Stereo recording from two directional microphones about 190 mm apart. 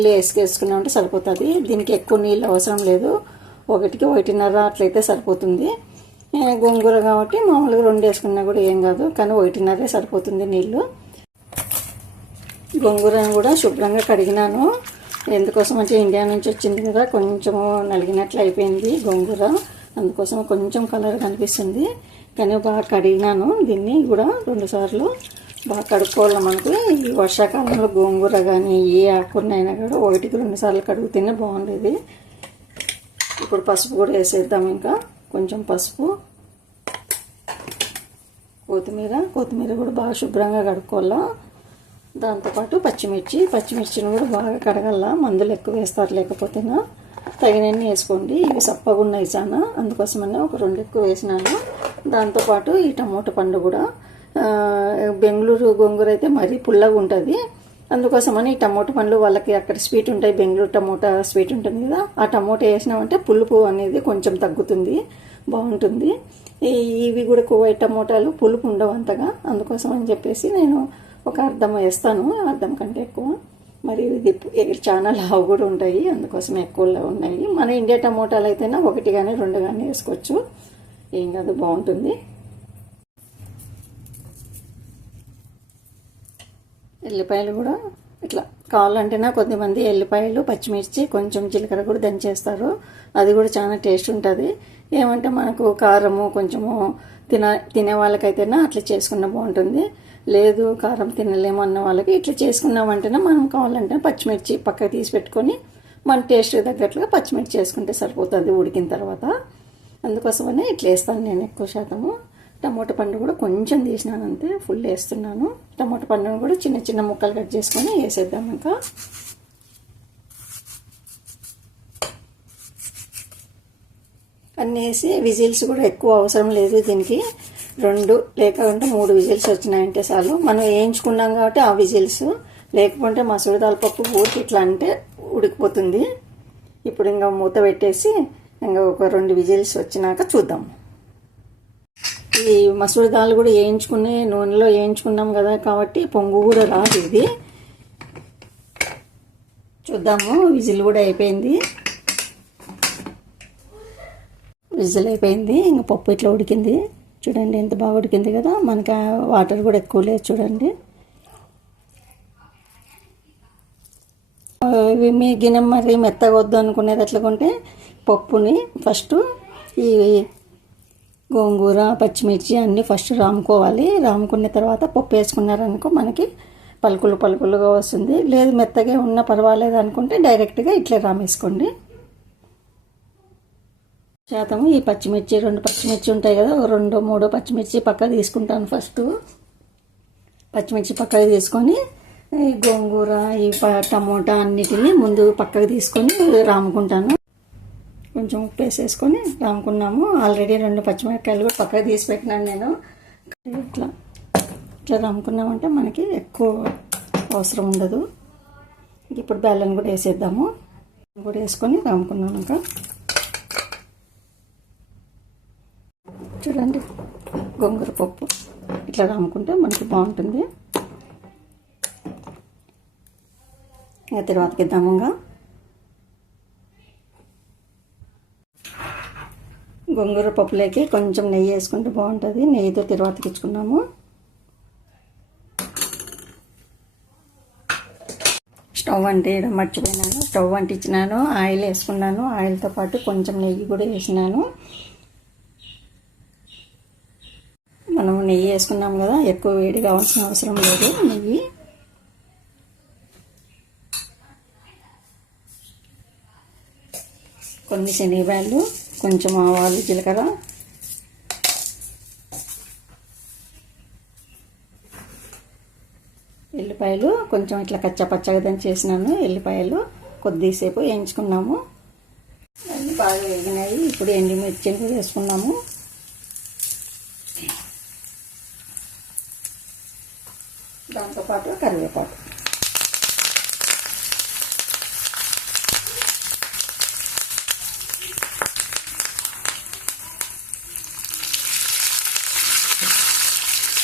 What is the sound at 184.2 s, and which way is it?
Speech, 35° right (ahead or behind).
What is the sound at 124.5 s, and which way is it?
Speech, 30° right (ahead or behind).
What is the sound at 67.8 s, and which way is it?
A woman's voice, 25° right (ahead or behind).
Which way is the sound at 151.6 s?
10° left (ahead or behind).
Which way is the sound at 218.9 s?
30° right (ahead or behind).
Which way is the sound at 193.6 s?
35° right (ahead or behind).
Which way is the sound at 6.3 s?
25° right (ahead or behind).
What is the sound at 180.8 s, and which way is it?
Speech, 30° right (ahead or behind).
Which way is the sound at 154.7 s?
25° right (ahead or behind).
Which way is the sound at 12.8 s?
30° right (ahead or behind).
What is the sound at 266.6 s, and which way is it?
Speech, 30° right (ahead or behind).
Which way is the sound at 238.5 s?
Centre (ahead or behind).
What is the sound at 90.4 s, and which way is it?
A woman's voice, 25° right (ahead or behind).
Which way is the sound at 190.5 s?
30° right (ahead or behind).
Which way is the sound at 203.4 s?
35° right (ahead or behind).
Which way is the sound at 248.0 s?
35° right (ahead or behind).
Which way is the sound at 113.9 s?
20° right (ahead or behind).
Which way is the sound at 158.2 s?
30° right (ahead or behind).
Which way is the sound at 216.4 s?
30° right (ahead or behind).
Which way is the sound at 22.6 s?
35° right (ahead or behind).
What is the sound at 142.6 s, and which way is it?
Speech, 30° right (ahead or behind).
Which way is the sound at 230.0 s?
35° right (ahead or behind).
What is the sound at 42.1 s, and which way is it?
A woman's voice, 40° right (ahead or behind).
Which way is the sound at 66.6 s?
30° right (ahead or behind).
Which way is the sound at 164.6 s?
30° right (ahead or behind).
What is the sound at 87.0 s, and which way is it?
A woman's voice, 20° right (ahead or behind).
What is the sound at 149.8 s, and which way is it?
Speech, 35° right (ahead or behind).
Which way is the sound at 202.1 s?
45° right (ahead or behind).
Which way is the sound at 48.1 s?
40° right (ahead or behind).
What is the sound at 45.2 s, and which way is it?
A woman's voice, 35° right (ahead or behind).